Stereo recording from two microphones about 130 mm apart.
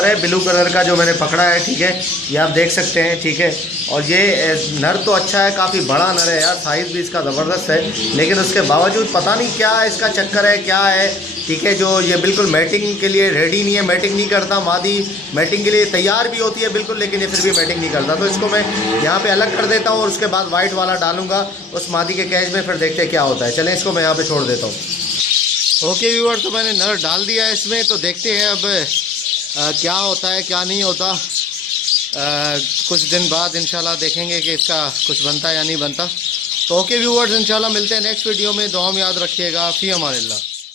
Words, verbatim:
Blue colour का जो मैंने पकड़ा है, ठीक है, ये आप देख सकते हैं, ठीक है। और ये नर तो अच्छा है, काफ़ी बड़ा नर है यार, साइज़ भी इसका ज़बरदस्त है, लेकिन उसके बावजूद पता नहीं क्या इसका चक्कर है, क्या है, ठीक है। जो ये बिल्कुल मैटिंग के लिए रेडी नहीं है, मैटिंग नहीं करता। मादी मैटिंग के लिए तैयार भी होती है बिल्कुल, लेकिन ये फिर भी मैटिंग नहीं करता। तो इसको मैं यहाँ पे अलग कर देता हूँ और उसके बाद वाइट वाला डालूंगा उस मादी के कैच में, फिर देखते हैं क्या होता है। चलें, इसको मैं यहाँ पे छोड़ देता हूँ। ओके व्यूअर, तो मैंने नर डाल दिया है इसमें, तो देखते हैं अब आ, क्या होता है क्या नहीं होता। आ, कुछ दिन बाद इंशाल्लाह देखेंगे कि इसका कुछ बनता है या नहीं बनता। तो ओके व्यूअर्स, इंशाल्लाह मिलते हैं नेक्स्ट वीडियो में। दुआ में याद रखिएगा। फ़ी अमानिल्लाह।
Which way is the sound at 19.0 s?
20° left (ahead or behind).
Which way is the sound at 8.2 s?
15° left (ahead or behind).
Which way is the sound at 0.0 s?
10° left (ahead or behind).